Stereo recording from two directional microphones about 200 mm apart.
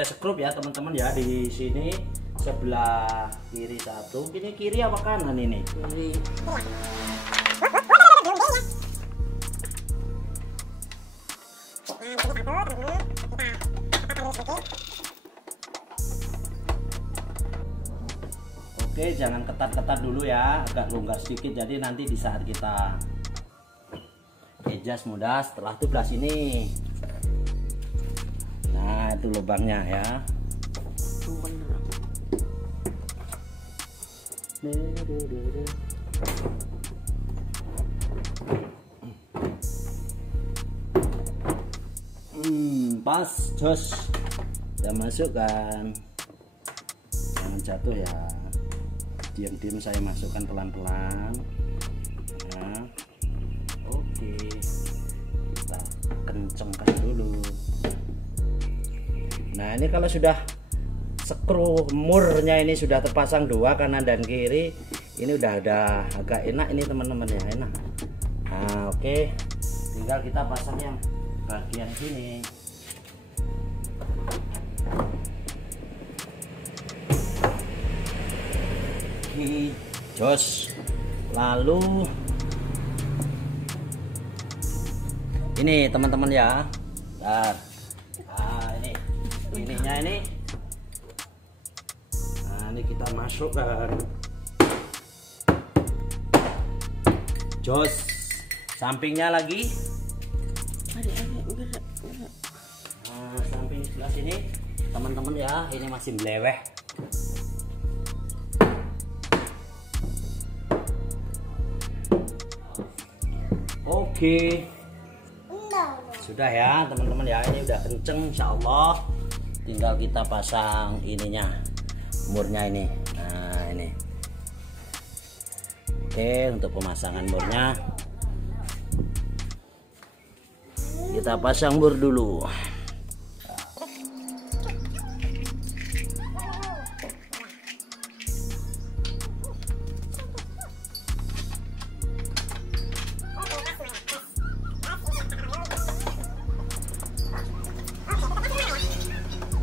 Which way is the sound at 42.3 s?
Centre (ahead or behind).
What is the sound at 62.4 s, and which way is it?
Speech, 40° right (ahead or behind).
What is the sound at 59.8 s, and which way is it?
Speech, 40° right (ahead or behind).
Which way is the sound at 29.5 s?
50° right (ahead or behind).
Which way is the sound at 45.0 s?
50° right (ahead or behind).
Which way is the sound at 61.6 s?
Centre (ahead or behind).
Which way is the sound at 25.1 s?
5° right (ahead or behind).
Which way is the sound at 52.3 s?
Centre (ahead or behind).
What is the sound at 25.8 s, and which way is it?
Speech, 15° right (ahead or behind).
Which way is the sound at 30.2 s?
Centre (ahead or behind).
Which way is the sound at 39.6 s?
Centre (ahead or behind).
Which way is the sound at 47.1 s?
Centre (ahead or behind).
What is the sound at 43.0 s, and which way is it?
Speech, 25° right (ahead or behind).